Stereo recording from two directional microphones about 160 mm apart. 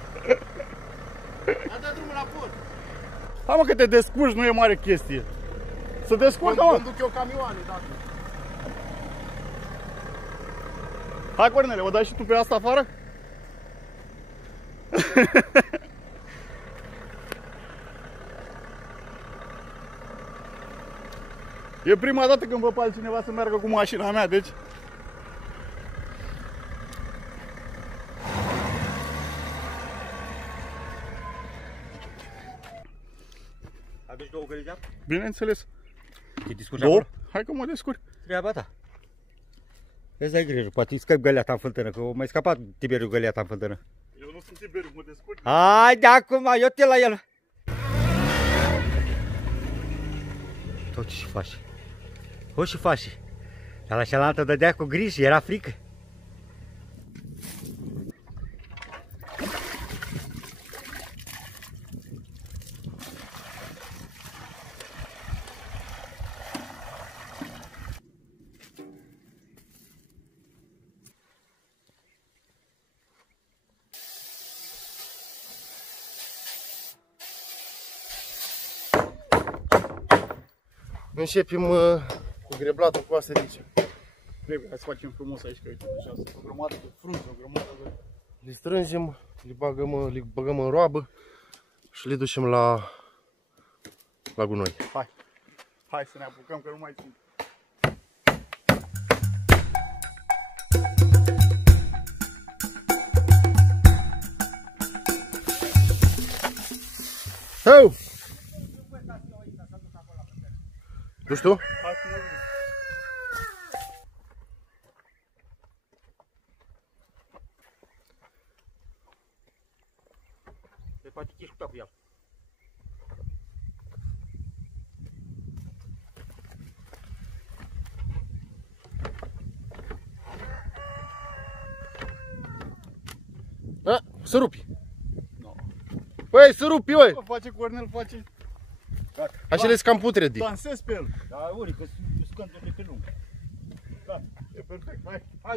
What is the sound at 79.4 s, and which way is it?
Thunk, 20° right (ahead or behind).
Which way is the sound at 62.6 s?
Centre (ahead or behind).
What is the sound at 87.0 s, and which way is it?
Speech, 35° left (ahead or behind).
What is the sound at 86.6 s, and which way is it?
Speech, 25° left (ahead or behind).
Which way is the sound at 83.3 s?
50° left (ahead or behind).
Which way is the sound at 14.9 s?
5° right (ahead or behind).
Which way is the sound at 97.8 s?
Centre (ahead or behind).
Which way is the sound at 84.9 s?
25° right (ahead or behind).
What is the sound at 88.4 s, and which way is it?
Speech, 10° left (ahead or behind).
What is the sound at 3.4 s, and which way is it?
Speech, 10° right (ahead or behind).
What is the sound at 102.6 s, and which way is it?
Music, centre (ahead or behind).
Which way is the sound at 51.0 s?
Centre (ahead or behind).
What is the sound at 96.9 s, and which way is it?
Finger snapping, 40° right (ahead or behind).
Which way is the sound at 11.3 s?
Centre (ahead or behind).